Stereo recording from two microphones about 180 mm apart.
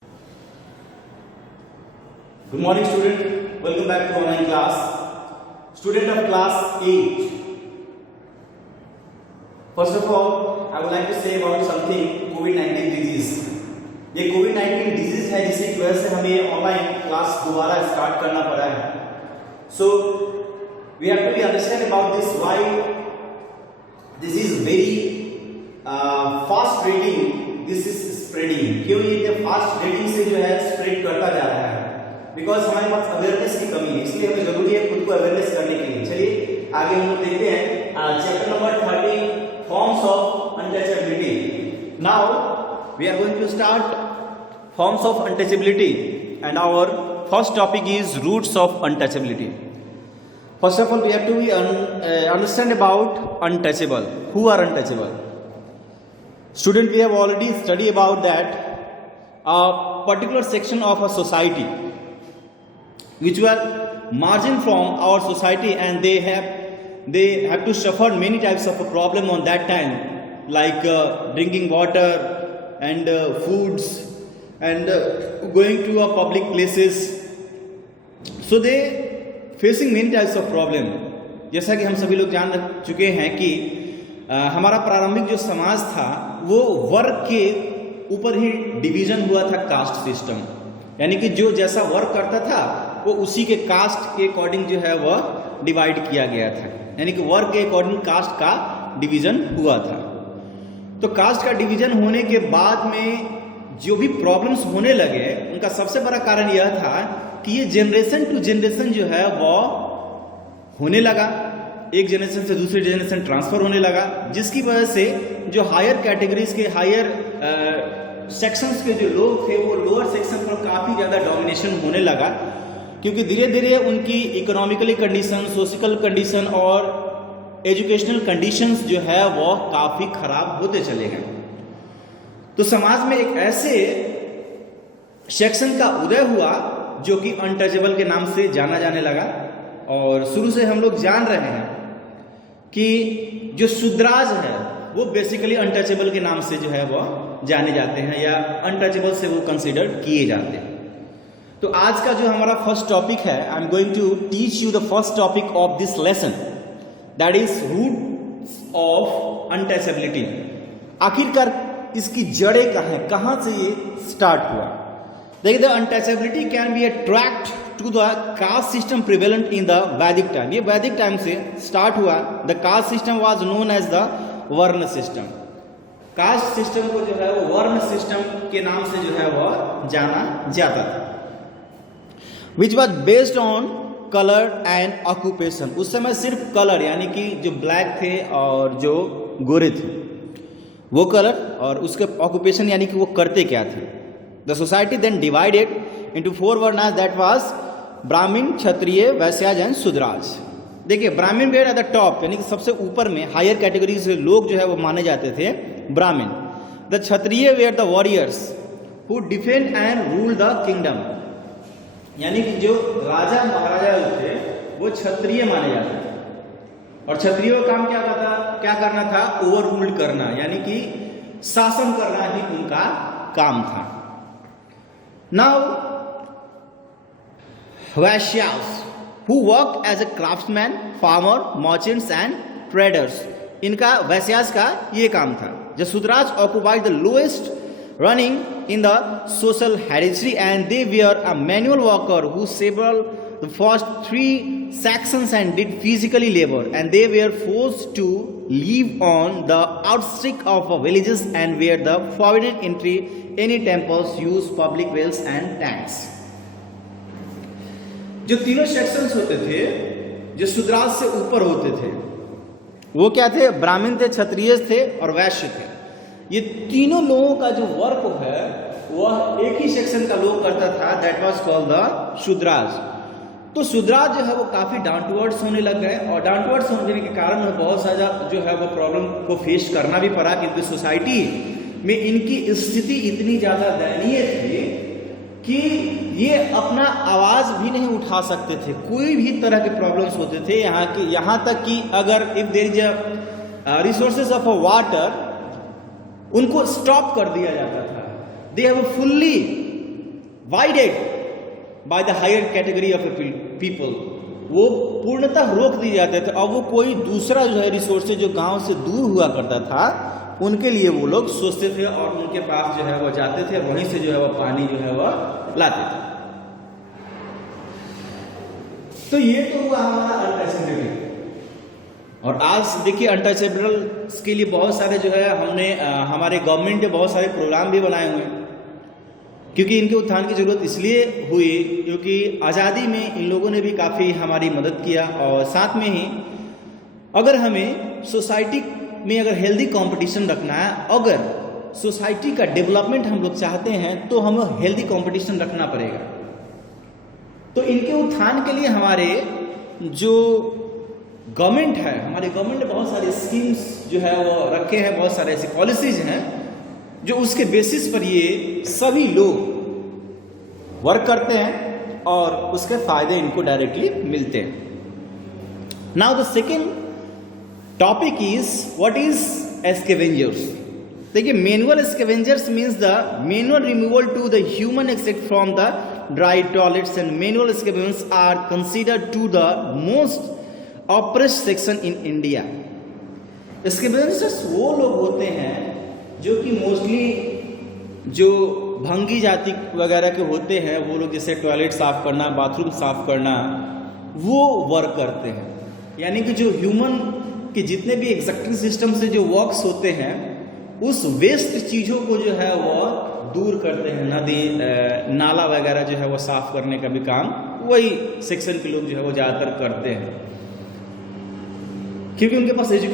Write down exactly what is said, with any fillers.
Good morning student, welcome back to online class. Student of class eight. First of all, I would like to say about something Covid nineteen disease. ये Covid nineteen disease है जिसकी वजह से हमें online class दोबारा start करना पड़ा है. So we have to understand about this why this is very uh, fast spreading. This is spreading. क्यों ये इतने fast spreading से जो है spread करता जा रहा है? बिकॉज हमारे पास अवेयरनेस की कमी है, इसलिए हमें जरूरी है खुद को अवेयरनेस करने के लिए. चलिए आगे हम लोग देखते हैं chapter number thirteen, forms of untouchability. Now we are going to start forms of untouchability and our first topic is roots of untouchability. First of all we have to be understand about untouchable. Who are untouchable? Student, we have already study about that a particular section of a society which were margin from our society, and they have they have to suffer many types of a problem on that time, like uh, drinking water and uh, foods and uh, going to uh, public places. So they facing many types of problem. जैसा कि हम सभी लोग जान चुके हैं कि uh, हमारा प्रारंभिक जो समाज था वो वर्ग के ऊपर ही डिवीजन हुआ था, कास्ट सिस्टम. यानी कि जो जैसा वर्क करता था वो उसी के कास्ट के अकॉर्डिंग जो है वह डिवाइड किया गया था. यानी कि वर्क के अकॉर्डिंग कास्ट का डिवीजन हुआ था. तो कास्ट का डिवीजन होने के बाद में जो भी प्रॉब्लम्स होने लगे उनका सबसे बड़ा कारण यह था कि ये जनरेशन टू जनरेशन जो है वह होने लगा, एक जनरेशन से दूसरे जनरेशन ट्रांसफर होने लगा, जिसकी वजह से जो हायर कैटेगरीज के हायर सेक्शंस के जो लोग थे वो लोअर सेक्शन पर काफ़ी ज़्यादा डोमिनेशन होने लगा, क्योंकि धीरे धीरे उनकी इकोनॉमिकली कंडीशन, सोशल कंडीशन और एजुकेशनल कंडीशंस जो है वो काफ़ी खराब होते चले गए. तो समाज में एक ऐसे सेक्शन का उदय हुआ जो कि अनटचेबल के नाम से जाना जाने लगा. और शुरू से हम लोग जान रहे हैं कि जो शूद्राज है वो बेसिकली अनटचेबल के नाम से जो है वो जाने जाते हैं या अनटचेबल से वो कंसिडर किए जाते हैं. तो आज का जो हमारा फर्स्ट टॉपिक है, I am going to teach you the first topic of this lesson, that is roots of untouchability. आखिरकार इसकी जड़ें कहाँ हैं, कहाँ से ये स्टार्ट हुआ? देखिए, the untouchability can be a tract to the caste system prevalent in the वैदिक टाइम. ये वैदिक टाइम से स्टार्ट हुआ. The caste system was known as the वर्ण सिस्टम. कास्ट सिस्टम को जो है वो वर्ण सिस्टम के नाम से जो है वह जाना जाता था, which was based on color and occupation. उस समय सिर्फ कलर यानी कि जो ब्लैक थे और जो गोरे थे वो कलर, और उसके ऑक्यूपेशन यानी कि वो करते क्या थे. The society then divided into four varnas, that was ब्राह्मण, क्षत्रिय, वैश्याज एंड शूद्राज. देखिए, ब्राह्मण वेर एट द टॉप, यानी कि सबसे ऊपर में हायर कैटेगरी से लोग जो है वो माने जाते थे ब्राह्मण. The Kshatriya where the warriors who defend and rule the kingdom. यानी कि जो राजा महाराजा थे वो क्षत्रिय माने जाते थे, और क्षत्रियों का काम क्या था क्या करना था ओवर रूल करना, यानी कि शासन करना ही उनका काम था. Now, Vaishyas, who worked as a craftsman, farmer, merchants and traders. इनका वैश्यास का ये काम था. The Sudras occupied the lowest running in the social hierarchy and they were a manual worker who several the first three sections and did physically labor, and they were forced to live on the outskirts of villages and were the forbidden entry any temples use public wells and tanks. जो तीनों sections होते थे जो शूद्रास से ऊपर होते थे वो क्या थे? ब्राह्मण थे, क्षत्रिय थे और वैश्य थे. ये तीनों लोगों का जो वर्क है वह एक ही सेक्शन का लोग करता था, that was called the Shudras. तो शूद्रास जो है वो काफी डाउनवर्ड्स होने लग गए और डाउनवर्ड्स होने के कारण बहुत सारा जो है वो प्रॉब्लम को फेस करना भी पड़ा, क्योंकि सोसाइटी में इनकी स्थिति इतनी ज्यादा दयनीय थी कि ये अपना आवाज भी नहीं उठा सकते थे. कोई भी तरह के प्रॉब्लम्स होते थे यहाँ के, यहाँ तक कि अगर if there is a resources of a water उनको स्टॉप कर दिया जाता था. They have fully वाइडेड by the higher category of people. वो पूर्णतः रोक दिए जाते थे और वो कोई दूसरा जो है रिसोर्सेज जो गांव से दूर हुआ करता था उनके लिए वो लोग सोचते थे और उनके पास जो है वो जाते थे, वहीं से जो है वो पानी जो है वो लाते थे. तो ये तो हुआ हमारा अनटचेबिलिटी. और आज देखिए अनटचेबल्स के लिए बहुत सारे जो है हमने आ, हमारे गवर्नमेंट ने बहुत सारे प्रोग्राम भी बनाए हुए हैं, क्योंकि इनके उत्थान की जरूरत इसलिए हुई क्योंकि आज़ादी में इन लोगों ने भी काफ़ी हमारी मदद किया. और साथ में ही अगर हमें सोसाइटी में अगर हेल्दी कंपटीशन रखना है, अगर सोसाइटी का डेवलपमेंट हम लोग चाहते हैं तो हमें हेल्दी कंपटीशन रखना पड़ेगा. तो इनके उत्थान के लिए हमारे जो गवर्नमेंट है, हमारे गवर्नमेंट ने बहुत सारे स्कीम्स जो है वो रखे हैं, बहुत सारे ऐसी पॉलिसीज हैं जो उसके बेसिस पर ये सभी लोग वर्क करते हैं और उसके फायदे इनको डायरेक्टली मिलते हैं. Now the second topic is what is scavengers. देखिए manual scavengers means the manual removal to the human accept from the dry toilets and manual scavengers are considered to the most oppressed section in India. Scavengers वो लोग होते हैं जो कि mostly जो भंगी जाति वगैरह के होते हैं, वो लोग जैसे टॉयलेट साफ करना, बाथरूम साफ करना, वो वर्क करते हैं. यानी कि जो ह्यूमन के जितने भी एग्जैक्टिंग सिस्टम से जो वर्क्स होते हैं उस वेस्ट चीज़ों को जो है वो दूर करते हैं. नदी नाला वगैरह जो है वो साफ करने का भी काम वही सेक्शन के लोग जो है वो ज़्यादातर करते हैं, क्योंकि उनके पास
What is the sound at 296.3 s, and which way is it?
A man's voice, 45° left (ahead or behind).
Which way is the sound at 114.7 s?
50° left (ahead or behind).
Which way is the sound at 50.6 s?
20° left (ahead or behind).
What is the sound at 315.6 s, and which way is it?
A man's voice, 45° left (ahead or behind).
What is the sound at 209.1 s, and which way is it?
A man's voice, 60° left (ahead or behind).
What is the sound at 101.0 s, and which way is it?
A man's voice, 45° left (ahead or behind).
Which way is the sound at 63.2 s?
50° left (ahead or behind).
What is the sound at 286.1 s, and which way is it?
A man's voice, 50° left (ahead or behind).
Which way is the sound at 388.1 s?
55° left (ahead or behind).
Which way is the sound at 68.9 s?
40° left (ahead or behind).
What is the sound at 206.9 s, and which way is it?
A man's voice, 35° left (ahead or behind).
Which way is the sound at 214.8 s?
55° left (ahead or behind).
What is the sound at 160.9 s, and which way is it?
A man's voice, 25° left (ahead or behind).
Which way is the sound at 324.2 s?
60° left (ahead or behind).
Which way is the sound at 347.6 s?
40° left (ahead or behind).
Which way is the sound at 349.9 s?
25° left (ahead or behind).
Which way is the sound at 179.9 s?
50° left (ahead or behind).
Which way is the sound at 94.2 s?
55° left (ahead or behind).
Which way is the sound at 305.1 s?
45° left (ahead or behind).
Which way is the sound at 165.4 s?
30° left (ahead or behind).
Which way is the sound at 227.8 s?
45° left (ahead or behind).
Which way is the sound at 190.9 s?
35° left (ahead or behind).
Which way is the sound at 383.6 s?
60° left (ahead or behind).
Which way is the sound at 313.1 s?
60° left (ahead or behind).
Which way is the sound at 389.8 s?
25° left (ahead or behind).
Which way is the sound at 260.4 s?
55° left (ahead or behind).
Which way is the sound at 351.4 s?
50° left (ahead or behind).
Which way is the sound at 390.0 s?
35° left (ahead or behind).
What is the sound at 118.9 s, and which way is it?
A man's voice, 50° left (ahead or behind).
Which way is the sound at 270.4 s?
60° left (ahead or behind).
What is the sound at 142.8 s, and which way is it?
A man's voice, 50° left (ahead or behind).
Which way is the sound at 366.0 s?
40° left (ahead or behind).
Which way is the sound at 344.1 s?
30° left (ahead or behind).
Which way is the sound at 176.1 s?
50° left (ahead or behind).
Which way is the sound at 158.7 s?
55° left (ahead or behind).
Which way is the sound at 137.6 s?
55° left (ahead or behind).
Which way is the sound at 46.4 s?
15° left (ahead or behind).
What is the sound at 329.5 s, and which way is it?
A man's voice, 45° left (ahead or behind).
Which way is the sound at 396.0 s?
50° left (ahead or behind).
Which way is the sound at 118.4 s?
40° left (ahead or behind).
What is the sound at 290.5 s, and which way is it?
A man's voice, 35° left (ahead or behind).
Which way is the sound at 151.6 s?
60° left (ahead or behind).